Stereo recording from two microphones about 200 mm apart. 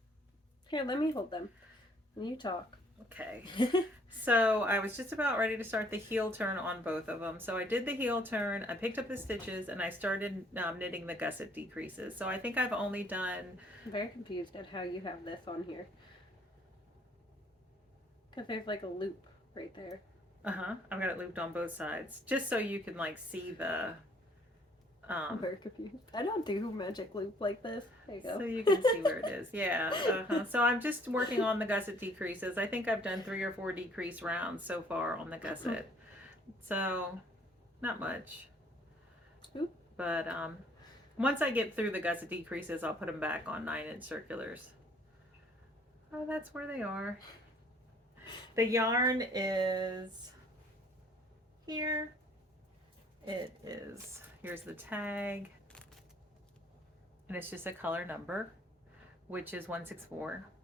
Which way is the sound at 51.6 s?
20° right (ahead or behind).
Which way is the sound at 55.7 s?
5° left (ahead or behind).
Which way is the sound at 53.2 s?
20° right (ahead or behind).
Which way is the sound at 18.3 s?
25° left (ahead or behind).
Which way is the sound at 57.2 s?
10° right (ahead or behind).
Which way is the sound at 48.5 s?
15° right (ahead or behind).